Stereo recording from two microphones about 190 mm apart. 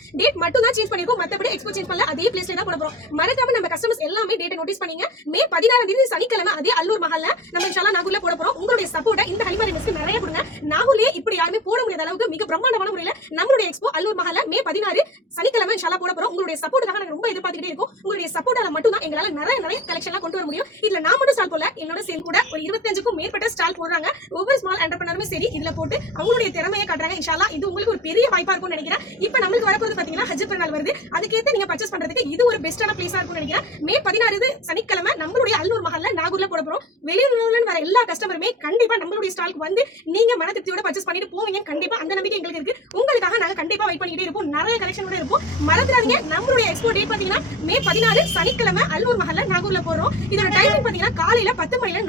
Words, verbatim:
Date மட்டும் தான் change பண்ணிருக்கோம், மத்தபடி எக்ஸ்போ சேஞ்ச் பண்ணல, அதே பிளேஸ்ல தான் போட போறோம். மறக்காம நம்ம கஸ்டமர்ஸ் எல்லாமே டேட் நோட்டீஸ் பண்ணீங்க. மே பதினாறாம் தேதி சனிக்கிழமை அதே அல்லூர் மஹால்ல நம்ம இன்ஷாஅல்லாஹ் நாகூர்ல போட போறோம். உங்களுடைய சப்போர்ட்டை இந்த ஹலிமா ரெமிஸ்க்கு நிறைய கொடுங்க. நாகூர்லயே இப்படி யாருமே போட முடியாத அளவுக்கு மிக பிரம்மாண்டமான முறையில நம்மளுடைய எக்ஸ்போ அல்லூர் மஹால்ல மே பதினாறு சனிக்கிழமை இன்ஷாஅல்லாஹ் போட போறோம். உங்களுடைய சப்போர்ட்டுக்காக நாங்க ரொம்ப எதிர்பார்த்துட்டே இருக்கோம். உங்களுடைய சப்போர்ட்டால மட்டும் தான் எங்களால நிறைய நிறைய கலெக்ஷன்லாம் கொண்டு வர முடியும். இதுல நான் மட்டும் ஸ்டால் போல, என்னோட சேர்ந்து கூட ஒரு இருபத்தஞ்சுக்கும் மேற்பட்ட ஸ்டால் போடுறாங்க. ஒவ்வொரு ஸ்மால் என்டர்பிரனருமே சரி இதுல போட்டு அவங்களுடைய திறமையை காட்டுறாங்க. இன்ஷாஅல்லாஹ் இது உங்களுக்கு ஒரு பெரிய வாய்ப்பா இருக்கும்னு நினைக்கிறேன். இப்போ நமக்கு வரப்போறது பாத்தீங்கன்னா ஹஜ் பெருநாள் வருது, அதுக்கேத்த நீங்க பர்ச்சேஸ் பண்றதுக்கு இது ஒரு பெஸ்டான பிளேஸா இருக்கும்னு நினைக்கிறேன். மே பதினாறு சனிக்கிழமை நம்மளுடைய அல்லூர் மஹால்ல நாகூர்ல போட போறோம். வெளியூர்ல வர எல்லா கஸ்டமருமே கண்டிப்பா நம்மளுடைய ஸ்டாலுக்கு வந்து நீங்க மன திருப்தியோட பர்ச்சேஸ் பண்ணிட்டு போவீங்க. கண்டிப்பா அந்த நம்பிக்கை எங்களுக்கு இருக்கு. உங்களுக்காக நாங்க கண்டிப்பா வெயிட் பண்ணிட்டே இருப்போம். நிறைய கலெக்ஷனோட இருப்போம். மறந்துடாதீங்க, நம்மளுடைய எக்ஸ்போ டேட் பாத்தீங்கன்னா மே பதினாறு சனிக்கிழமை அல்லூர் மஹால்ல நாகூர்ல போறோம். இதோட டைமிங் பாத்தீங்கன்னா காலையில பத்து மணில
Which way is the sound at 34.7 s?
20° left (ahead or behind).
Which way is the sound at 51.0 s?
20° left (ahead or behind).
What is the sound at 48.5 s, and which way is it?
Speech, 15° left (ahead or behind).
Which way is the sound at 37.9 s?
20° left (ahead or behind).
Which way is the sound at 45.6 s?
20° left (ahead or behind).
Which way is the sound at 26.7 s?
20° left (ahead or behind).